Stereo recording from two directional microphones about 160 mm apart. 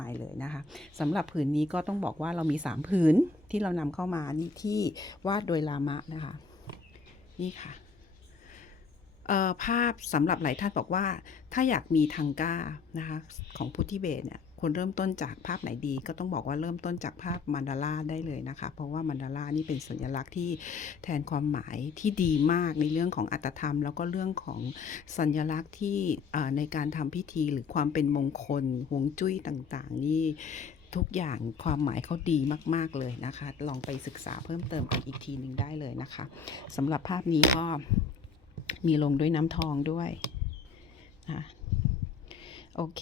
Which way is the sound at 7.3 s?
45° left (ahead or behind).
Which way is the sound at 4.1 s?
20° left (ahead or behind).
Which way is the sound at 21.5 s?
55° left (ahead or behind).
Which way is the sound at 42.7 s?
35° left (ahead or behind).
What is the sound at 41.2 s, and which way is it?
Speech, 35° left (ahead or behind).